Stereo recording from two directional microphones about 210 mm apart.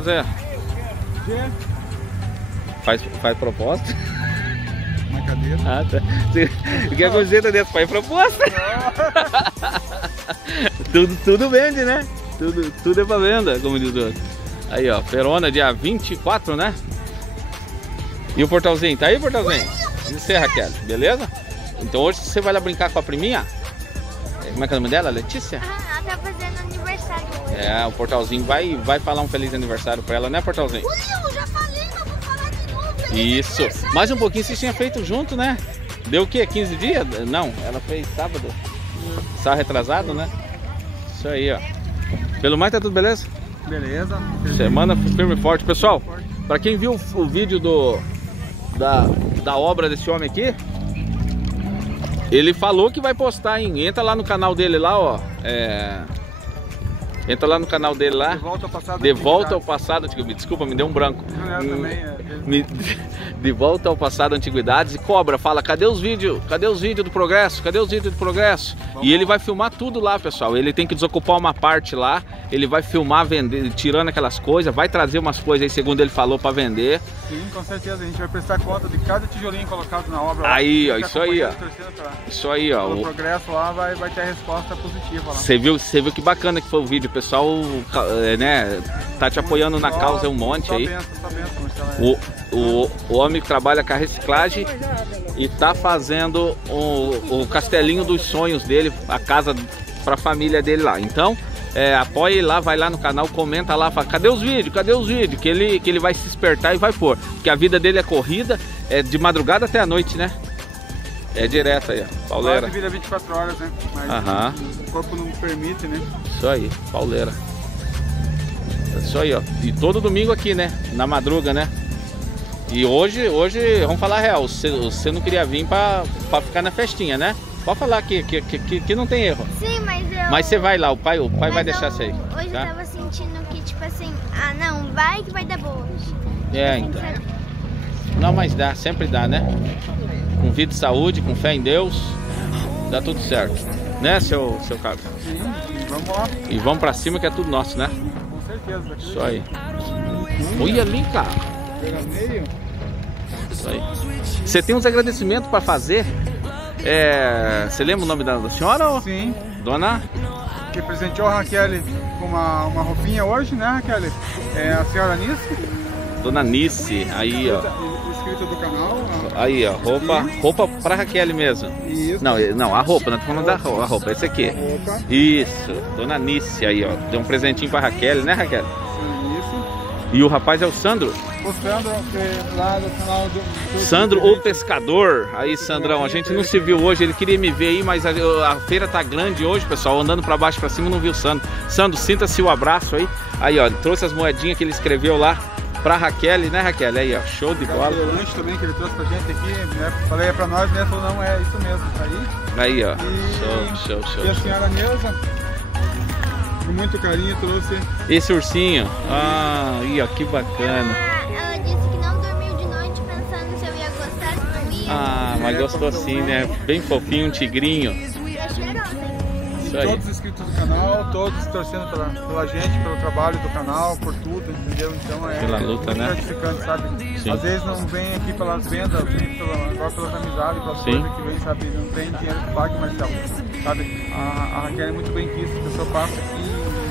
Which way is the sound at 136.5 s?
Centre (ahead or behind).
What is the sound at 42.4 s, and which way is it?
Speech, 10° left (ahead or behind).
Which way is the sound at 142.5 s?
Centre (ahead or behind).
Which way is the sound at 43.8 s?
Centre (ahead or behind).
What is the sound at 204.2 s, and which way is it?
Speech, 45° left (ahead or behind).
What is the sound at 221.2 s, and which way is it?
Speech, centre (ahead or behind).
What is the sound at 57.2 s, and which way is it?
Speech, 5° right (ahead or behind).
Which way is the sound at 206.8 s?
55° left (ahead or behind).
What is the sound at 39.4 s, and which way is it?
Speech, 5° right (ahead or behind).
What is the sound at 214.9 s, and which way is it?
Speech, centre (ahead or behind).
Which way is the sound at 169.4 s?
Centre (ahead or behind).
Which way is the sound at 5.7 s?
5° left (ahead or behind).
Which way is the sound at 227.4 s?
15° left (ahead or behind).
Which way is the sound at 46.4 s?
5° right (ahead or behind).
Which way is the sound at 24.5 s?
Centre (ahead or behind).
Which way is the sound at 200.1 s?
5° left (ahead or behind).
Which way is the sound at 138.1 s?
Centre (ahead or behind).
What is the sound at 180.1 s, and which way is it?
Speech, 10° left (ahead or behind).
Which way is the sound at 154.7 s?
15° left (ahead or behind).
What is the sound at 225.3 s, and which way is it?
Speech, centre (ahead or behind).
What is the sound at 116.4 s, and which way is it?
Speech, 5° right (ahead or behind).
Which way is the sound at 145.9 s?
5° left (ahead or behind).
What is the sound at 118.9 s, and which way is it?
Speech, centre (ahead or behind).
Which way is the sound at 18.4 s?
Centre (ahead or behind).